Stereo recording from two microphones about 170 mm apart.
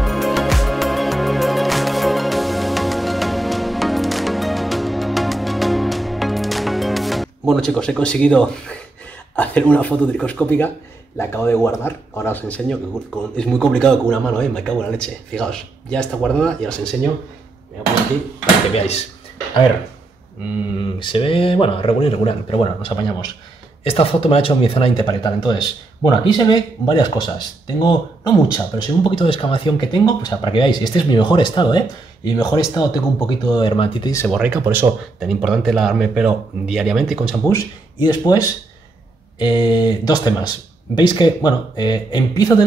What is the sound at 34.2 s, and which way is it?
Speech, 5° right (ahead or behind).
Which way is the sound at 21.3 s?
30° left (ahead or behind).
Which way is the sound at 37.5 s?
20° left (ahead or behind).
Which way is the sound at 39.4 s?
25° left (ahead or behind).